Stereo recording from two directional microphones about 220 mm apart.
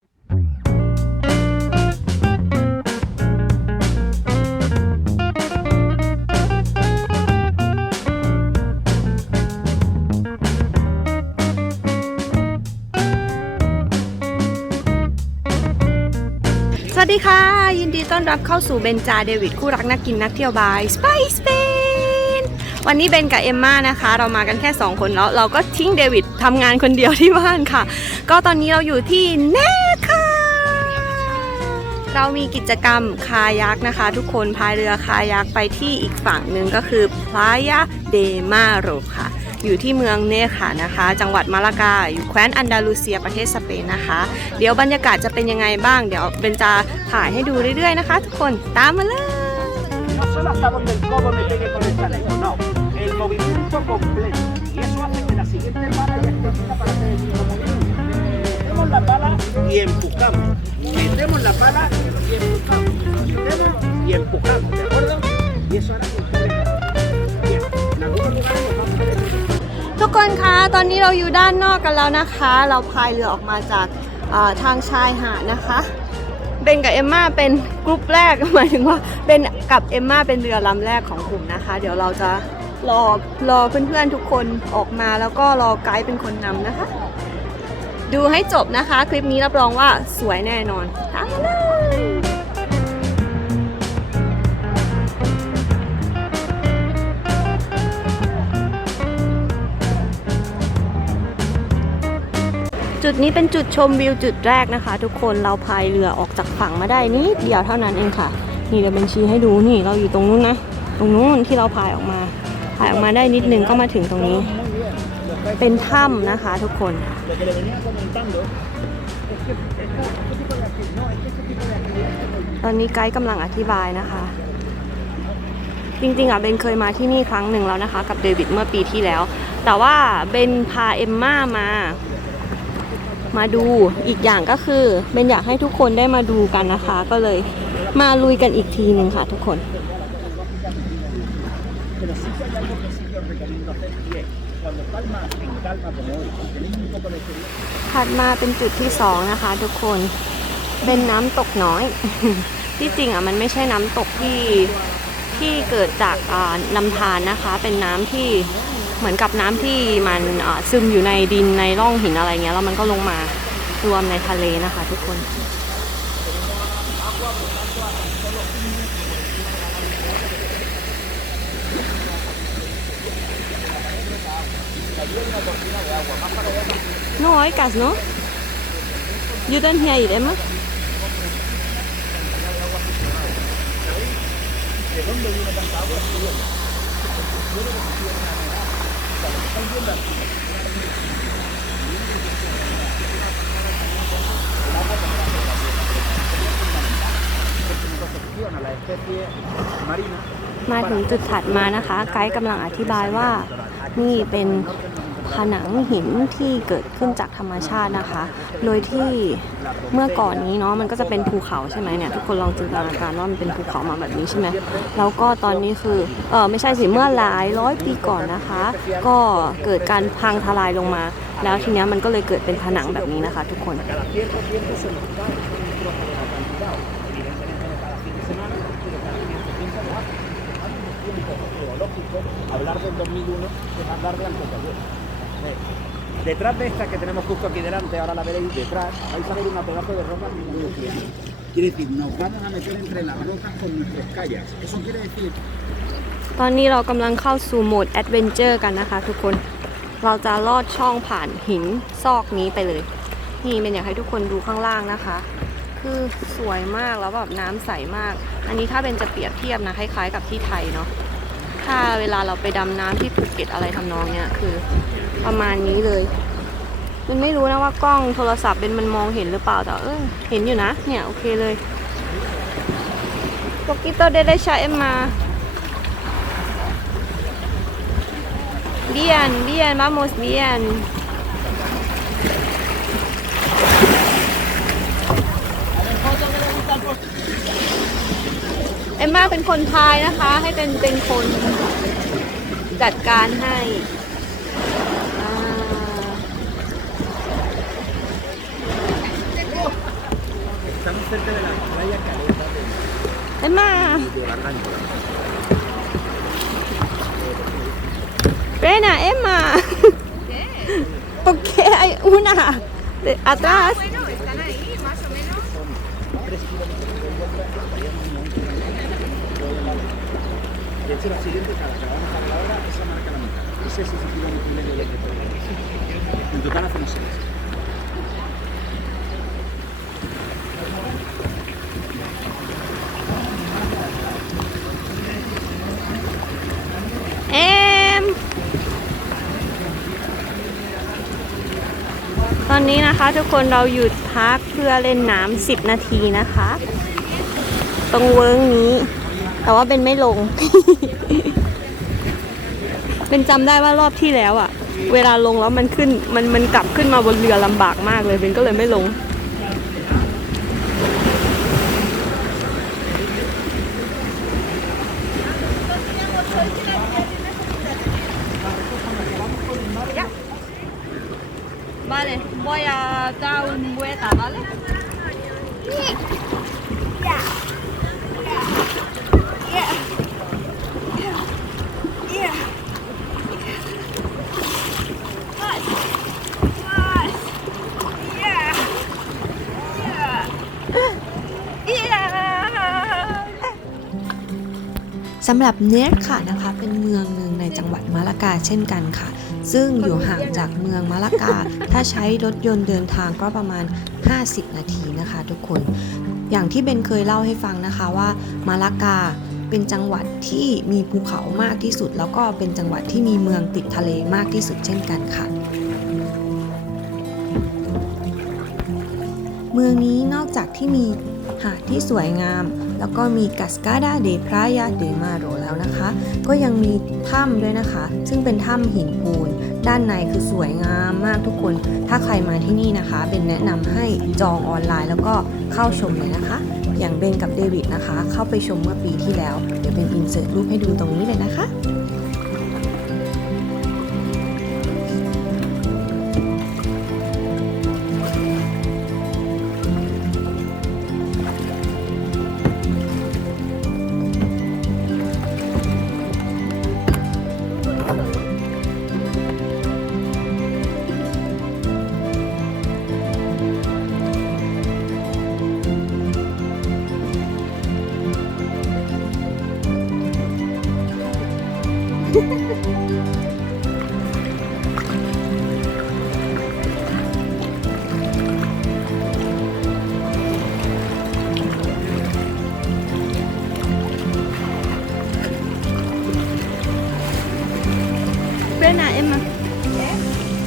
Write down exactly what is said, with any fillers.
สวัสดีค่ะยินดีต้อนรับเข้าสู่เบนจาเดวิดคู่รักนักกินนักเที่ยวบายสไปซ์เบนวันนี้เบนกับเอมม่านะคะเรามากันแค่สองคนแล้วเราก็ทิ้งเดวิดทำงานคนเดียวที่บ้านค่ะก็ตอนนี้เราอยู่ที่เนค่ะเรามีกิจกรรมคายักนะคะทุกคนพายเรือคายักไปที่อีกฝั่งหนึ่งก็คือพลายาเดมาโรค่ะอยู่ที่เมืองเนค่ะนะคะจังหวัดมาลากาอยู่แคว้นอันดาลูเซียประเทศสเปนนะคะเดี๋ยวบรรยากาศจะเป็นยังไงบ้างเดี๋ยวเบนจะถ่ายให้ดูเรื่อยๆนะคะทุกคนตามมาเลยy empujamos, metemos la pala y empujamos, metemos y empujamos, ¿de acuerdo? Y eso hará que ustedes bien. En algunos lugares nos vamos a ver. ทุกคนคะตอนนี้เราอยู่ด้านนอกกันแล้วนะคะเราพายเรือออกมาจากทางชายหาดนะคะเบนกับเอมม่าเป็นกรุ๊ปแรกหมายถึงว่าเบนกับเอมม่าเป็นเรือลำแรกของกลุ่มนะคะเดี๋ยวเราจะรอรอเพื่อนๆทุกคนออกมาแล้วก็รอไกด์เป็นคนนำนะคะดูให้จบนะคะคลิปนี้รับรองว่าสวยแน่นอนตามมาเลยจุดนี้เป็นจุดชมวิวจุดแรกนะคะทุกคนเราพายเรือออกจากฝั่งมาได้นิดเดียวเท่านั้นเองค่ะนี่เดี๋ยวบัญชีให้ดูนี่เราอยู่ตรงนู้นนะตรงนู้นที่เราพายออกมาพายออกมาได้นิดนึงก็มาถึงตรงนี้เป็นถ้ำนะคะทุกคนตอนนี้ไกด์กำลังอธิบายนะคะจริงๆอ่ะเบนเคยมาที่นี่ครั้งหนึ่งแล้วนะคะกับเดวิดเมื่อปีที่แล้วแต่ว่าเบนพาเอมม่ามามาดูอีกอย่างก็คือเบนอยากให้ทุกคนได้มาดูกันนะคะก็เลยมาลุยกันอีกทีหนึ่งค่ะทุกคนถัดมาเป็นจุดที่สองนะคะทุกคนเป็นน้ำตกน้อยที่จริงอ่ะมันไม่ใช่น้ำตกที่ที่เกิดจากลำธารนะคะเป็นน้ำที่เหมือนกับน้ำที่มันซึมอยู่ในดินในร่องหินอะไรเงี้ยแล้วมันก็ลงมารวมในทะเลนะคะทุกคนNo oigas, ¿no? You don't hear it, Emma?มาถึงจุดถัดมานะคะไกด์กำลังอธิบายว่านี่เป็นผนังหินที่เกิดขึ้นจากธรรมชาตินะคะโดยที่เมื่อก่อนนี้เนาะมันก็จะเป็นภูเขาใช่ไหมเนี่ยทุกคนลองจินตนาการว่ามันเป็นภูเขามาแบบนี้ใช่ไหมแล้วก็ตอนนี้คือเออไม่ใช่สิเมื่อหลายร้อยปีก่อนนะคะก็เกิดการพังทลายลงมาแล้วทีนี้มันก็เลยเกิดเป็นผนังแบบนี้นะคะทุกคนhablar del dos mil uno es hablar de anterior. Detrás de esta que tenemos justo aquí delante, ahora la veréis detrás, vais a ver una pedazo de roca muy fina. Quiere decir, nos vamos a meter entre las rocas con nuestros kayaks. Eso quiere decir. ตอนนี้เรากำลังเข้าสู่โหมดแอดเวนเจอร์กันนะคะทุกคนเราจะลอดช่องผ่านหินซอกนี้ไปเลยนี่เป็นอยากให้ทุกคนดูข้างล่างนะคะ คือสวยมากแล้วแบบน้ำใสมากอันนี้ถ้าเป็นจะเปรียบเทียบนะคล้ายๆกับที่ไทยเนาะถ้าเวลาเราไปดำน้ำที่ภูเก็ตอะไรทำนองเนี้ยคือประมาณนี้เลยมันไม่รู้นะว่ากล้องโทรศัพท์เป็นมันมองเห็นหรือเปล่าแต่เออเห็นอยู่นะเนี่ยโอเคเลยpoquito derecha Emma bien bien vamos bienเอ็มม่าเป็นคนพายนะคะให้เป็นเป็นคนจัดการให้เอ็มม่าเรน่าเอ็มม่าโอเคไออุน่าatrás De hecho, la siguiente cara que vamos a ver ahora, esa marca la mitad. Ese es el kilómetro y medio de recorrido. En total hacemos seis. Em ตอนนี้นะคะทุกคนเราหยุดพักเพื่อเล่นน้ำสิบนาทีนะคะตรงเวิ้งนี้แต่ว่าเป็นไม่ลง เป็นจำได้ว่ารอบที่แล้วอะเวลาลงแล้วมันขึ้นมันมันกลับขึ้นมาบนเรือลำบากมากเลยเป็นก็เลยไม่ลงVale, voy a dar un vuelta, ¿vale? Yeah. Yeah. Yeah. Nice. Nice. Yeah. Yeah. Yeah. สำหรับเนตค่ะนะคะเป็นเมืองหนึ่งในจังหวัดมะละกาเช่นกันค่ะซึ่งอยู่ห่างจากเมืองมะละกาถ้าใช้รถยนต์เดินทางก็ประมาณห้าสิบนาทีนะคะทุกคนอย่างที่เบนเคยเล่าให้ฟังนะคะว่ามะละกาเป็นจังหวัดที่มีภูเขามากที่สุดแล้วก็เป็นจังหวัดที่มีเมืองติดทะเลมากที่สุดเช่นกันค่ะเมืองนี้นอกจากที่มีหาดที่สวยงามแล้วก็มีกัสกาดาเดพรายาเดมาโรแล้วนะคะก็ยังมีถ้ำด้วยนะคะซึ่งเป็นถ้ำหินปูนด้านในคือสวยงามมากทุกคนถ้าใครมาที่นี่นะคะเบนแนะนำให้จองออนไลน์แล้วก็เข้าชมเลยนะคะอย่างเบนกับเดวิดนะคะเข้าไปชมเมื่อปีที่แล้วเดี๋ยวเบนอินเสิร์ตรูปให้ดูตรงนี้เลยนะคะPena Emma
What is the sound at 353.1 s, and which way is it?
Speech, 25° left (ahead or behind).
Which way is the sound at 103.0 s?
5° left (ahead or behind).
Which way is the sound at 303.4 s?
15° left (ahead or behind).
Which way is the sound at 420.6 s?
20° left (ahead or behind).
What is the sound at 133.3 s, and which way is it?
Speech, 15° left (ahead or behind).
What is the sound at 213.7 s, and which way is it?
Speech, 15° left (ahead or behind).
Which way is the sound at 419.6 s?
25° left (ahead or behind).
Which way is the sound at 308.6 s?
Centre (ahead or behind).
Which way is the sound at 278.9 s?
5° left (ahead or behind).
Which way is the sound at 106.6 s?
15° left (ahead or behind).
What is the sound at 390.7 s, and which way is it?
Boat, 15° left (ahead or behind).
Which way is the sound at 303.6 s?
25° left (ahead or behind).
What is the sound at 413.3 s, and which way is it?
Speech, 35° left (ahead or behind).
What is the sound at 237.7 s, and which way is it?
Speech, 10° right (ahead or behind).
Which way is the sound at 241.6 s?
45° right (ahead or behind).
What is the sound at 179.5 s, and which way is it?
Speech, 20° left (ahead or behind).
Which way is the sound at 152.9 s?
5° left (ahead or behind).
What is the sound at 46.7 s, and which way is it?
Speech, 5° left (ahead or behind).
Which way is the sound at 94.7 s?
Centre (ahead or behind).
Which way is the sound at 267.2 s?
15° right (ahead or behind).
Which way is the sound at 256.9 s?
10° left (ahead or behind).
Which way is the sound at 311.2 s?
20° left (ahead or behind).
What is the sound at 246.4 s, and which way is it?
Speech, 5° left (ahead or behind).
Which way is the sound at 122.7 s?
15° left (ahead or behind).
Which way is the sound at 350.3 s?
20° left (ahead or behind).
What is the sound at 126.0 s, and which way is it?
Speech, 10° left (ahead or behind).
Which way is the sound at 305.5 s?
40° left (ahead or behind).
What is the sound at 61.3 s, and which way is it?
Speech, 60° right (ahead or behind).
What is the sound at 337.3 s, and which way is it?
Sheep, 5° left (ahead or behind).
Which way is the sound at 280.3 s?
5° left (ahead or behind).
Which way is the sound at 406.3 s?
35° left (ahead or behind).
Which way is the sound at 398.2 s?
40° left (ahead or behind).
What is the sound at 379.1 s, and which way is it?
Rowboat, centre (ahead or behind).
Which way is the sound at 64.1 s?
Centre (ahead or behind).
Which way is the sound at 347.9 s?
10° left (ahead or behind).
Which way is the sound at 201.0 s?
10° left (ahead or behind).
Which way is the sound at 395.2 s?
40° left (ahead or behind).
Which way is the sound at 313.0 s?
5° left (ahead or behind).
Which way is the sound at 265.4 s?
10° right (ahead or behind).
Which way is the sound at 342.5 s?
5° left (ahead or behind).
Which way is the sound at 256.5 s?
10° left (ahead or behind).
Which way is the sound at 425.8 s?
15° left (ahead or behind).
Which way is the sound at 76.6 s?
Centre (ahead or behind).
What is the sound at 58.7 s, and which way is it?
Speech, 25° right (ahead or behind).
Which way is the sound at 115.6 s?
15° left (ahead or behind).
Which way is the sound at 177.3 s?
25° left (ahead or behind).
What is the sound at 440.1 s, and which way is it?
Speech, 20° left (ahead or behind).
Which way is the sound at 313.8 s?
45° left (ahead or behind).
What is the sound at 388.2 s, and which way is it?
Splash, centre (ahead or behind).